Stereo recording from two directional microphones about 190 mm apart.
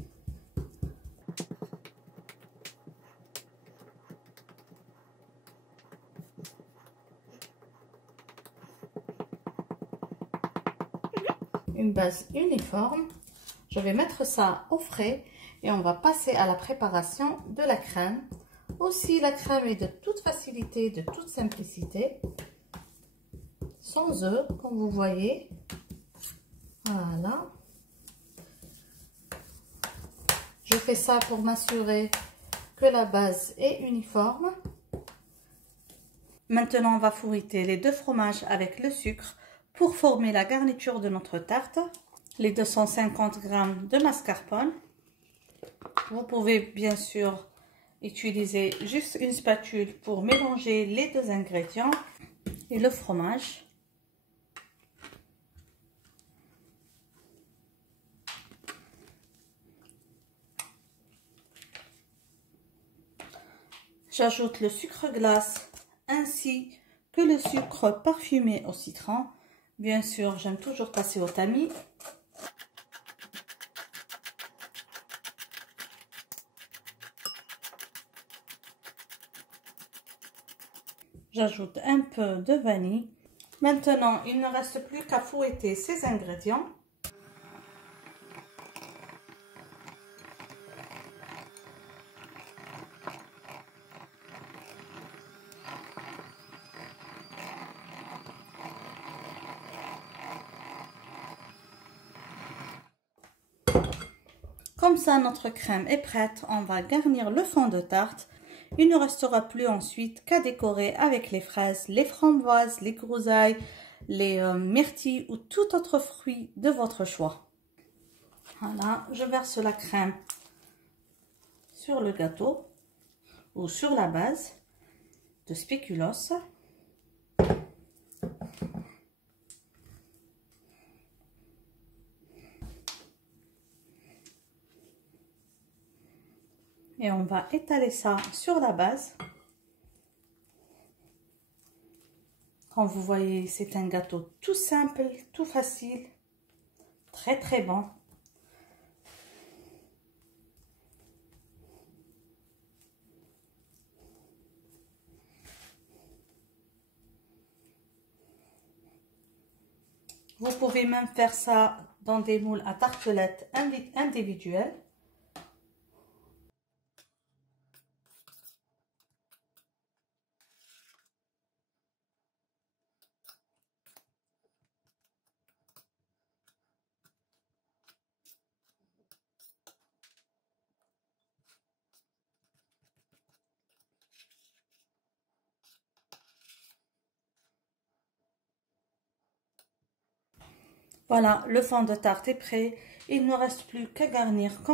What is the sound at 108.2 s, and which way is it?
Speech, 30° right (ahead or behind).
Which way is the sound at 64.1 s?
50° right (ahead or behind).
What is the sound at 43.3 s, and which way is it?
Speech, 55° right (ahead or behind).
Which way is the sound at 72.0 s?
Centre (ahead or behind).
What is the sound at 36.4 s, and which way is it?
Speech, 45° right (ahead or behind).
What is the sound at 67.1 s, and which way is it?
Speech, 30° right (ahead or behind).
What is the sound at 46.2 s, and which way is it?
Speech, 55° right (ahead or behind).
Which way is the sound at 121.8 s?
50° right (ahead or behind).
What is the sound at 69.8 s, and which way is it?
Speech, 50° right (ahead or behind).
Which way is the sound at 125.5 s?
50° right (ahead or behind).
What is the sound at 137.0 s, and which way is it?
A woman's voice, 50° right (ahead or behind).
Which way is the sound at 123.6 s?
50° right (ahead or behind).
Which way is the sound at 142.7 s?
55° right (ahead or behind).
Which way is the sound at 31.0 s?
50° right (ahead or behind).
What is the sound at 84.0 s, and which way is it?
Speech, 50° right (ahead or behind).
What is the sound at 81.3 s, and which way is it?
Speech, 30° right (ahead or behind).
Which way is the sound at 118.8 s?
50° right (ahead or behind).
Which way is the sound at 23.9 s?
50° right (ahead or behind).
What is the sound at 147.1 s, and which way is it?
Speech, 50° right (ahead or behind).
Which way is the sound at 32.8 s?
50° right (ahead or behind).